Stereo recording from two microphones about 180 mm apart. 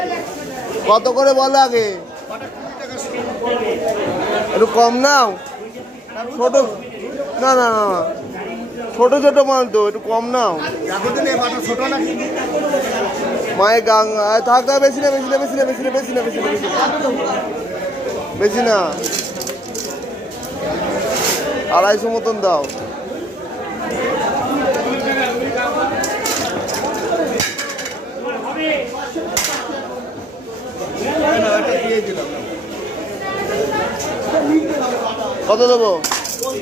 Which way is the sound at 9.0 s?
10° left (ahead or behind).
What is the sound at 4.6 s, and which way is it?
A man's voice, 10° left (ahead or behind).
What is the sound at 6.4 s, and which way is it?
A man's voice, 10° left (ahead or behind).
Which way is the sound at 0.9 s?
25° left (ahead or behind).